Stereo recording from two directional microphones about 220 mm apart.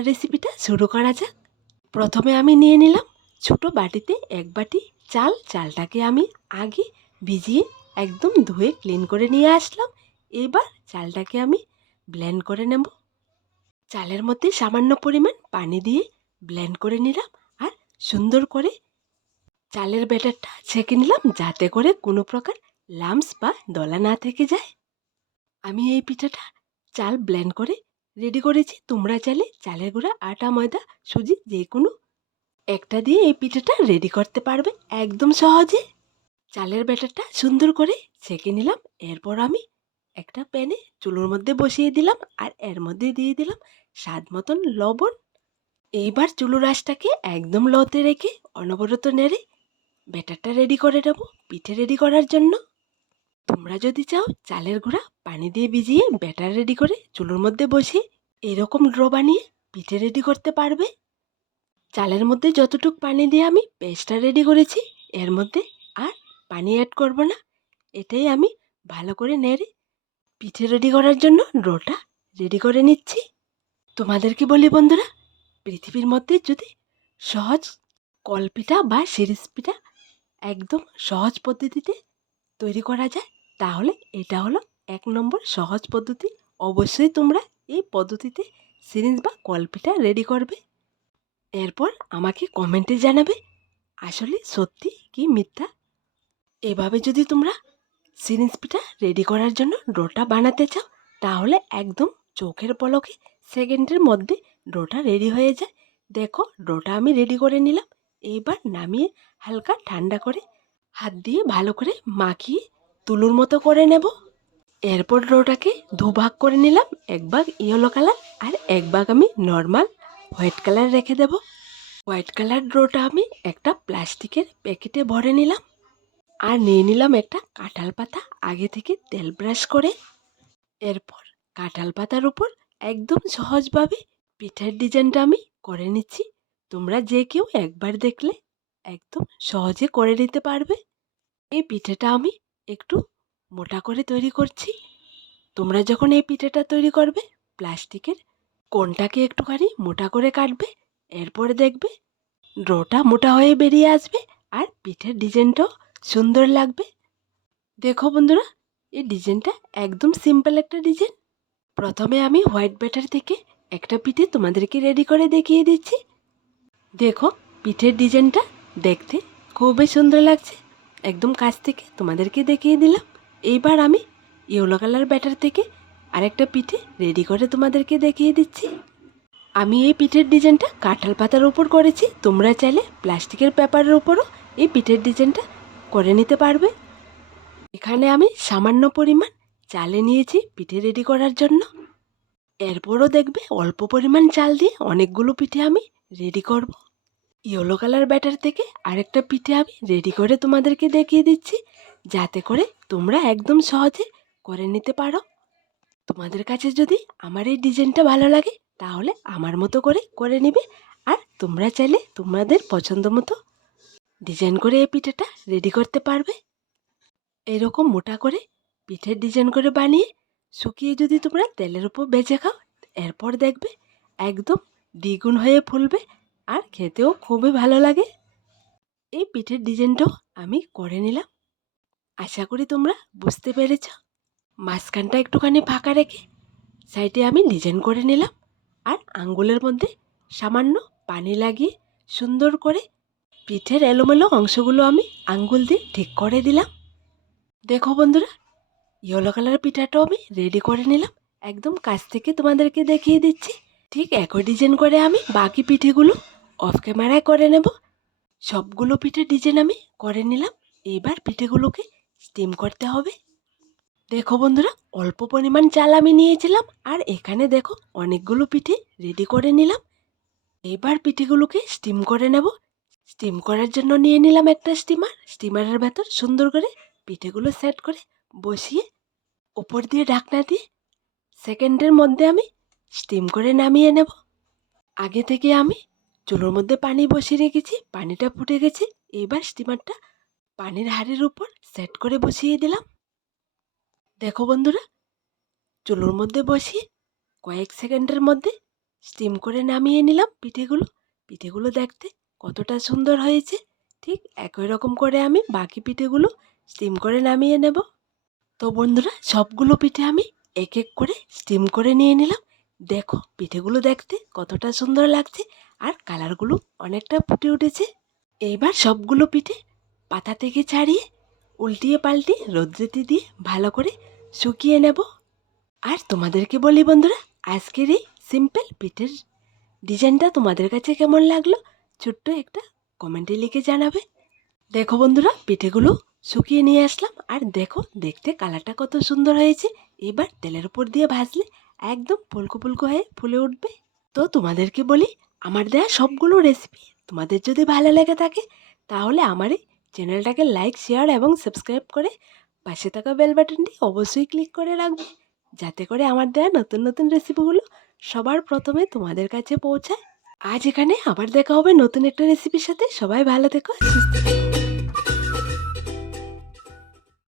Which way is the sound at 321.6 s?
55° right (ahead or behind).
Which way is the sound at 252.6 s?
55° right (ahead or behind).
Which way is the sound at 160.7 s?
55° right (ahead or behind).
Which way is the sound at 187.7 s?
55° right (ahead or behind).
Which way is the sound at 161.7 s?
55° right (ahead or behind).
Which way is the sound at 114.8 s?
55° right (ahead or behind).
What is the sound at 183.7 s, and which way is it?
Speech, 55° right (ahead or behind).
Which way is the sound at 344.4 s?
55° right (ahead or behind).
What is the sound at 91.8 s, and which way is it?
Speech, 55° right (ahead or behind).